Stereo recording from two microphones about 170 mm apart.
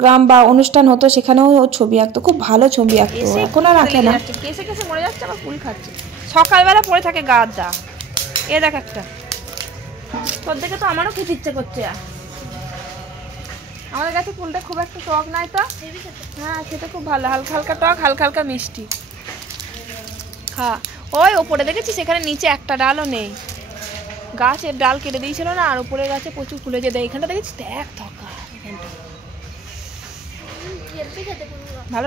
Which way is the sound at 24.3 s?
5° right (ahead or behind).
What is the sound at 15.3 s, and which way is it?
Speech, 5° right (ahead or behind).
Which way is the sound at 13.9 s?
25° right (ahead or behind).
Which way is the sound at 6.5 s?
5° right (ahead or behind).